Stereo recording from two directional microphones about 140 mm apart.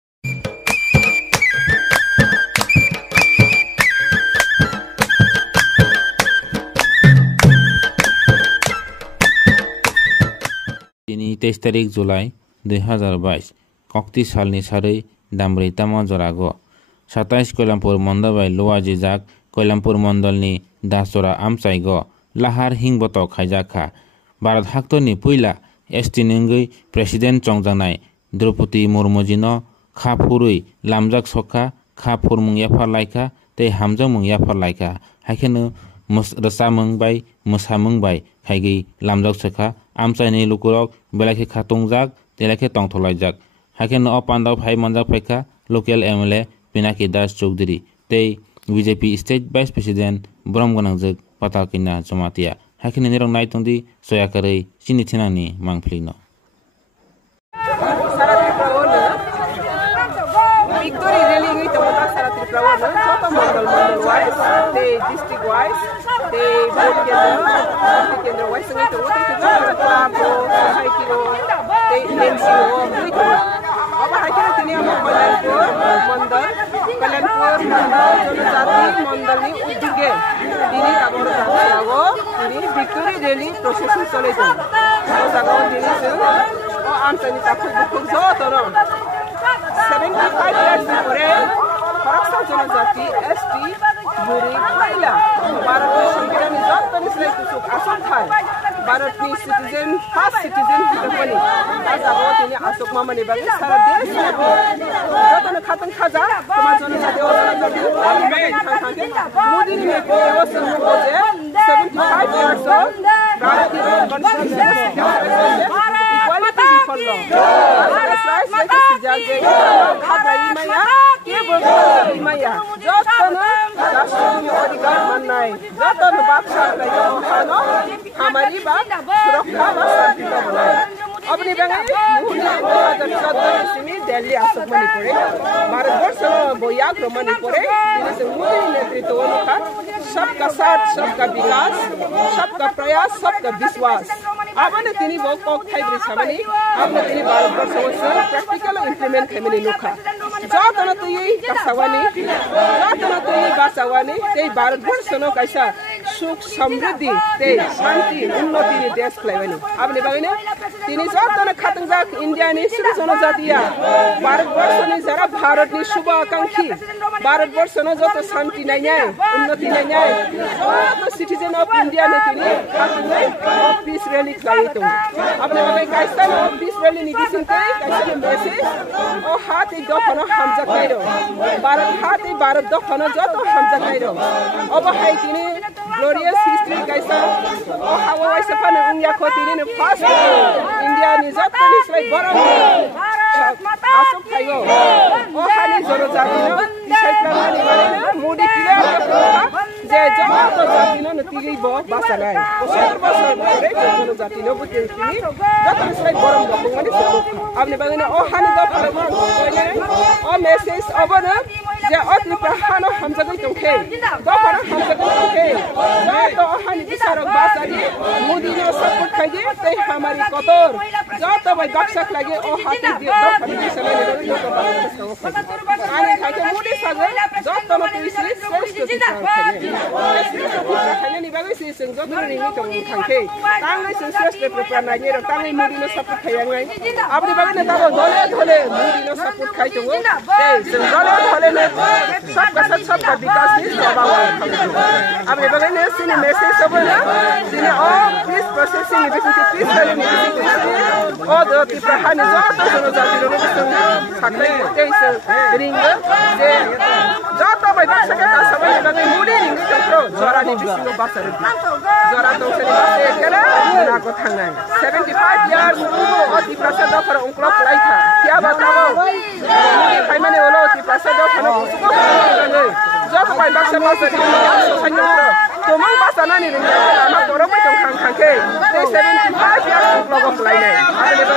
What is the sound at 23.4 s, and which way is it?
A man's voice, 70° left (ahead or behind).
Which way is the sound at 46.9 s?
65° left (ahead or behind).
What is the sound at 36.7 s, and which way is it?
Speech, 40° left (ahead or behind).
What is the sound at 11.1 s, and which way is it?
Speech, 70° left (ahead or behind).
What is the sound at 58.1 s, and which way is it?
Chatter, 20° right (ahead or behind).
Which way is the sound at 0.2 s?
Centre (ahead or behind).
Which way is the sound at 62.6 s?
20° left (ahead or behind).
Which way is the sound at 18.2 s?
70° left (ahead or behind).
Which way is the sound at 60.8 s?
5° right (ahead or behind).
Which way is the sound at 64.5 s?
15° right (ahead or behind).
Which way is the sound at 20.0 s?
60° left (ahead or behind).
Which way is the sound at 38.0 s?
65° left (ahead or behind).